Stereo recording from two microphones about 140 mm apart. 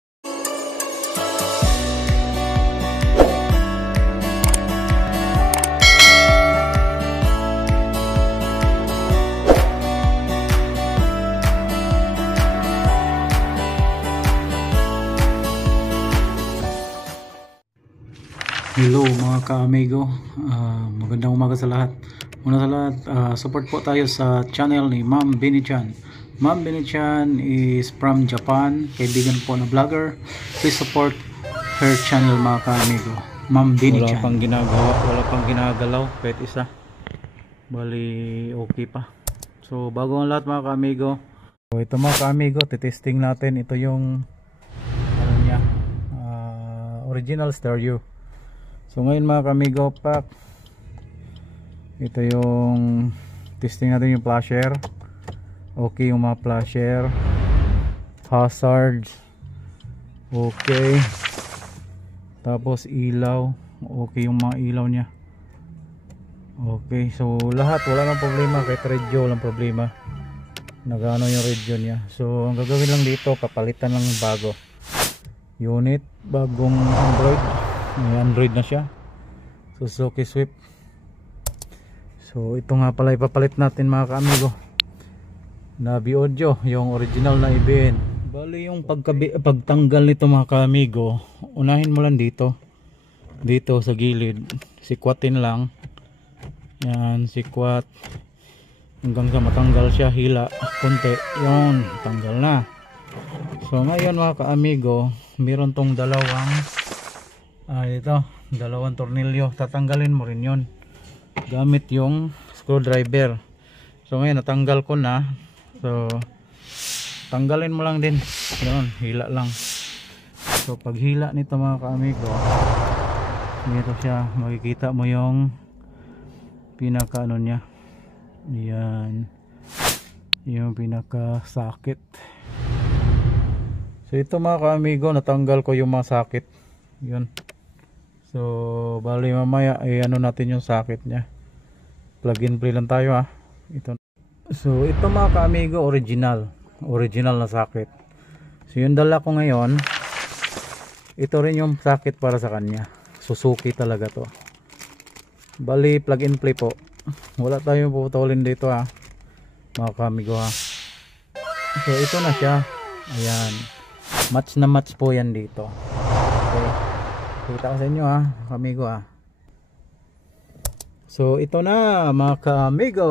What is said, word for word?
Hello mga ka-amigo, uh, magandang umaga sa lahat. Una sa lahat, uh, support po tayo sa channel ni Ma'am Bini-chan. Ma'am Bini-chan is from Japan, kaibigan po na vlogger. Please support her channel mga ka-amigo, Ma'am Bini-chan. Wala pang ginagawa, wala pang ginagalaw, kahit isa. Bali okay pa. So bago ang lahat mga ka-amigo, so, ito mga ka-amigo, titesting natin. Ito yung ano niya, uh, original stereo. So ngayon mga ka-amigo, pak, ito yung testing natin yung flasher. Okay yung mga flasher, hazard okay, tapos ilaw okay yung mga ilaw nya okay. So lahat wala nang problema, kahit radio walang problema, nagano yung radio nya. So ang gagawin lang dito, papalitan lang yung bago unit, bagong Android. May Android na siya, Suzuki Swift. So ito nga pala ipapalit natin mga ka-amigo, Navi Audio, yung original na I B N. Bali yung pagkabi, pagtanggal nito mga ka-amigo, unahin mo lang dito, dito sa gilid, sikwatin lang yan, sikwat hanggang sa matanggal siya, hila konti, yun, tanggal na. So ngayon mga ka-amigo, meron tong dalawang ah, ito, dalawang tornilyo, tatanggalin mo rin yun gamit yung screwdriver. So ngayon natanggal ko na, so tanggalin mo lang din, yun, hila lang. So pag hila nito mga ka-amigo, dito siya, makikita mo yung pinaka ano nya, yan, yung pinaka socket. So ito mga ka-amigo, natanggal ko yung mga socket, yun. So bali mamaya ay eh, ano natin yung socket nya, plug and play lang tayo ha. Ito. So ito mga ka-amigo, original original na socket. So yung dala ko ngayon, ito rin yung socket para sa kanya, Suzuki talaga to. Bali plug and play po, wala tayong puputulin dito ha mga ka-amigo ha. So ito na siya, ayan, match na match po yan dito. Okay, kita ko sa inyo ha, ka-amigo ha. So ito na mga ka-amigo,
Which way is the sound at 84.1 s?
Centre (ahead or behind).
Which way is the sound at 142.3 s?
Centre (ahead or behind).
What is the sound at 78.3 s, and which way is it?
Speech, 60° left (ahead or behind).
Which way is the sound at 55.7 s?
15° left (ahead or behind).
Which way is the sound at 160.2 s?
Centre (ahead or behind).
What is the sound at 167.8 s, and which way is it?
Speech, 20° left (ahead or behind).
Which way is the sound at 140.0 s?
Centre (ahead or behind).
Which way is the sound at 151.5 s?
25° left (ahead or behind).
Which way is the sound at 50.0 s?
20° left (ahead or behind).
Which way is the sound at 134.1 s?
15° right (ahead or behind).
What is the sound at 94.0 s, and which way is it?
Speech, 50° left (ahead or behind).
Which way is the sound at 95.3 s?
45° left (ahead or behind).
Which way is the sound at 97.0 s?
60° left (ahead or behind).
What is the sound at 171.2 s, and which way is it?
Speech, 65° left (ahead or behind).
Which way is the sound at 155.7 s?
25° left (ahead or behind).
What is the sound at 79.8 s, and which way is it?
Speech, 45° left (ahead or behind).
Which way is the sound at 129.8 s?
Centre (ahead or behind).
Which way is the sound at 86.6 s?
30° left (ahead or behind).